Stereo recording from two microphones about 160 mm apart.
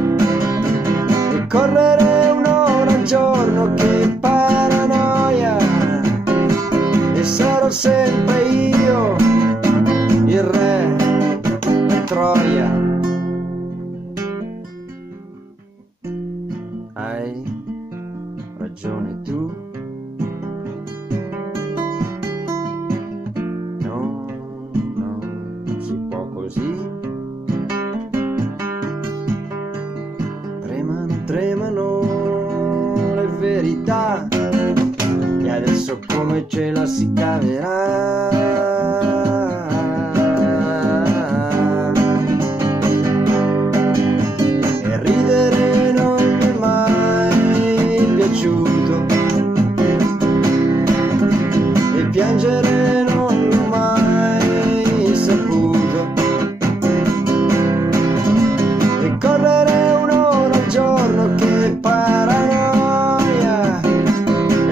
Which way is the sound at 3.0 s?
5° right (ahead or behind).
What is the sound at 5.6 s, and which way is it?
Music, 15° right (ahead or behind).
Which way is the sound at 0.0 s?
20° right (ahead or behind).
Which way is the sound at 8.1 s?
20° right (ahead or behind).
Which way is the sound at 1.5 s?
5° right (ahead or behind).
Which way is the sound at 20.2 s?
15° right (ahead or behind).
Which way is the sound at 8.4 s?
10° right (ahead or behind).